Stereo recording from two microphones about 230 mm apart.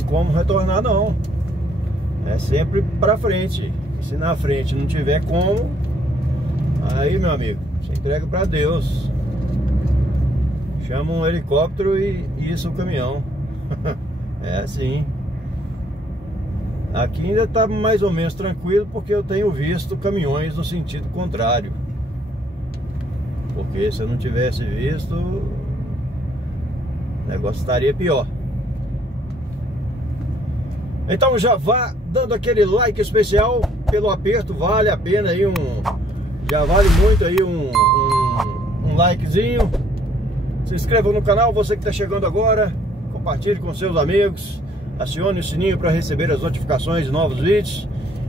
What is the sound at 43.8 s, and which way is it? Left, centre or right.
Speech, right.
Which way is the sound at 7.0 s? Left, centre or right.
Right.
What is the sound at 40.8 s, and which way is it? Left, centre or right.
Speech, right.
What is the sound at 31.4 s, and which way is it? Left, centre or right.
Speech, right.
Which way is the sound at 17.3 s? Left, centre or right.
Right.